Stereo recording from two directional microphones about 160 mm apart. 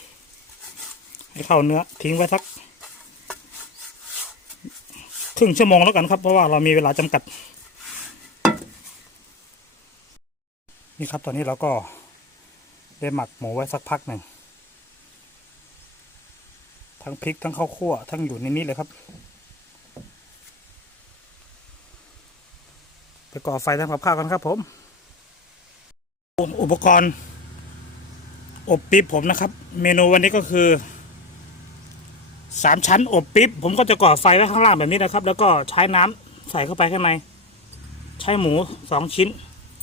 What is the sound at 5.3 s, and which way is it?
Speech, 55° left (ahead or behind).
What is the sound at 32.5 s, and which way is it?
Speech, 50° left (ahead or behind).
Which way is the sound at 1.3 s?
50° left (ahead or behind).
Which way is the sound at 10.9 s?
10° left (ahead or behind).